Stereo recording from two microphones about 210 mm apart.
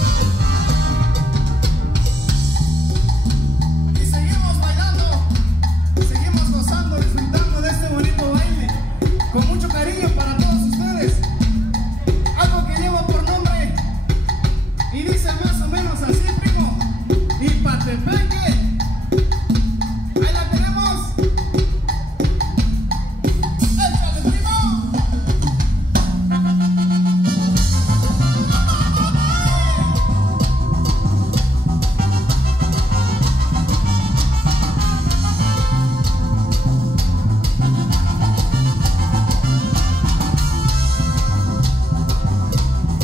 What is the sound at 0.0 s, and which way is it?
Music, 50° right (ahead or behind).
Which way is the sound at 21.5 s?
55° right (ahead or behind).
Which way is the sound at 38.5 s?
45° right (ahead or behind).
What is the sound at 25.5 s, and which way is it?
Music, 45° right (ahead or behind).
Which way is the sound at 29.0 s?
40° right (ahead or behind).